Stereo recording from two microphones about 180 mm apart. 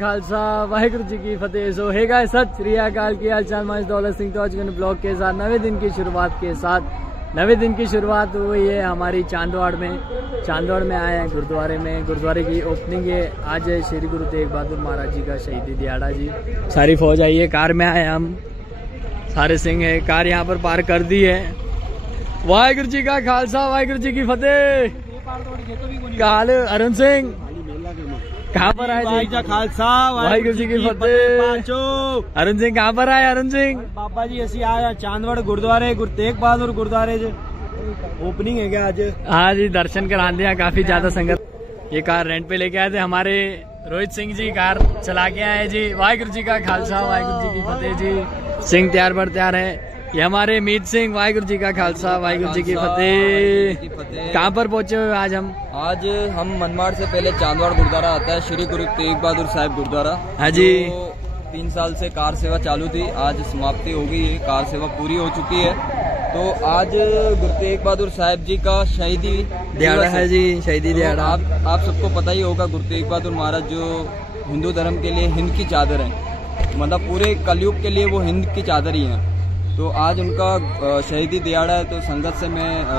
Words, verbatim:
खालसा वाहिगुरू जी की फतेह। सो hey guys, सत श्री अकाल की हाल चाल। मैं दौलत सिंह तो आज ब्लॉग के साथ नवे दिन की शुरुआत के साथ नवे दिन की शुरुआत हुई है हमारी चांदवाड़ में। चांदवाड़ में आए हैं गुरुद्वारे में। गुरुद्वारे की ओपनिंग है आज। श्री गुरु तेग बहादुर महाराज जी का शहीदी दिहाड़ा जी। सारी फौज आई है, कार में आए हम सारे सिंह है। कार यहाँ पर पार्क कर दी है। वाहिगुरू जी का खालसा वाहिगुरू जी की फतेह। काल अरुण सिंह कहाँ पर आए जी? खालसा वाहिगुरू जी की फतेह। अरुण सिंह कहाँ पर आए? अरुण सिंह बाबा जी असी आया चांदवड़ गुरुद्वारे गुरु तेग बहादुर गुरुद्वारे ओपनिंग है क्या आज? हाँ जी, दर्शन करा दिया काफी ज्यादा संगत। ये कार रेंट पे लेके आए थे हमारे रोहित सिंह जी, कार चला के आए जी। वाहिगुरू जी का खालसा वाहिगुरू जी की फतेह जी। सिंह तैयार बर तैयार है। ये हमारे मीत सिंह, वाहिगुरू जी का खालसा वाहिगुरू जी की फतेह। कहाँ पर पहुँचे हुए आज हम? आज हम मनमाड़ से पहले चांदवाड़ गुरुद्वारा आता है, श्री गुरु तेग बहादुर साहिब गुरुद्वारा। हाँ जी, तो तीन साल से कार सेवा चालू थी, आज समाप्ति हो गई है, कार सेवा पूरी हो चुकी है। तो आज गुरु तेग बहादुर साहिब जी का शहीदी दिहाड़ा है जी। शहीदी दिहाड़ा आप आप सबको पता ही होगा। गुरु तेग बहादुर महाराज जो हिंदू धर्म के लिए हिंद की चादर है, मतलब पूरे कलयुग के लिए वो हिंद की चादर ही है। तो आज उनका शहीदी दिहाड़ा है, तो संगत से मैं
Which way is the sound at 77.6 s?
35° left (ahead or behind).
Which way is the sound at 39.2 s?
10° left (ahead or behind).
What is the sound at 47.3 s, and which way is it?
A man's voice, 35° left (ahead or behind).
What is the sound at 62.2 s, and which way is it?
A man's voice, 10° left (ahead or behind).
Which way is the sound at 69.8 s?
Centre (ahead or behind).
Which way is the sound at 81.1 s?
40° left (ahead or behind).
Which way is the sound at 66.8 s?
45° left (ahead or behind).